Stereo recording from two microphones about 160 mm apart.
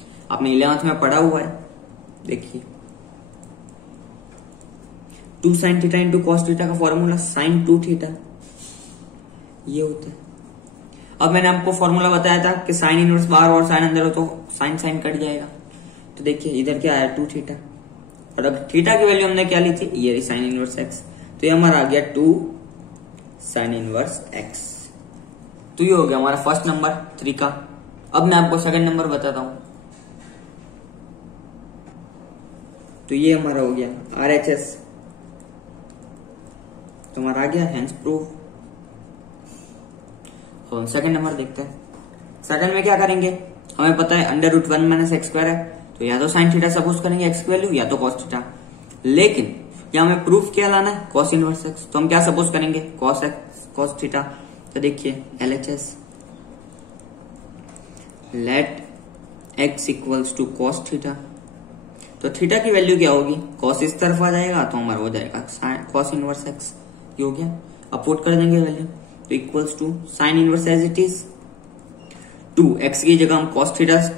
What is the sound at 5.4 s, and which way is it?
A man's voice, 50° right (ahead or behind).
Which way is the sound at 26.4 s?
30° right (ahead or behind).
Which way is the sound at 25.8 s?
20° right (ahead or behind).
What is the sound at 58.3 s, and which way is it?
Speech, 50° right (ahead or behind).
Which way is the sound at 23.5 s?
45° right (ahead or behind).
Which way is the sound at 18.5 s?
50° right (ahead or behind).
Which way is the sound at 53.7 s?
50° right (ahead or behind).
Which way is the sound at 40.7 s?
30° right (ahead or behind).